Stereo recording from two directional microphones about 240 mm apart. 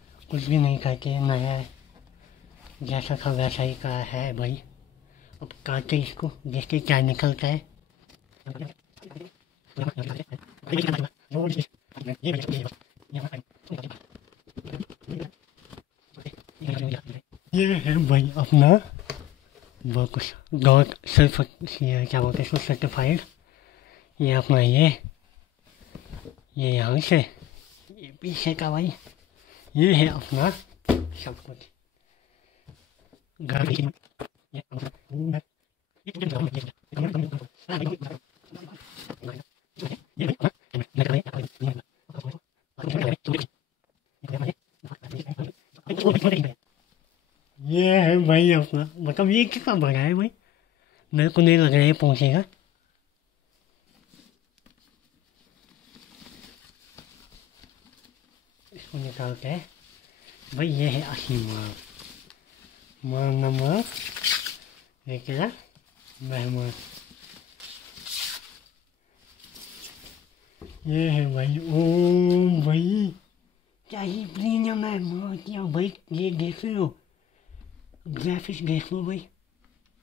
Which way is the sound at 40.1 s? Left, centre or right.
Left.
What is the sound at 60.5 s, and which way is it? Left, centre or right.
Speech, left.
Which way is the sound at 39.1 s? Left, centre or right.
Centre.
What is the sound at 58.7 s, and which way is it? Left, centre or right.
Zipper, left.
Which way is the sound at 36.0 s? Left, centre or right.
Left.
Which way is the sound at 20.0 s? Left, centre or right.
Left.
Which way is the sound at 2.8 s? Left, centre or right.
Left.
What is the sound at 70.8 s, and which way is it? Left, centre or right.
A woman's voice, left.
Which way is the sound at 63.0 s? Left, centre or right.
Left.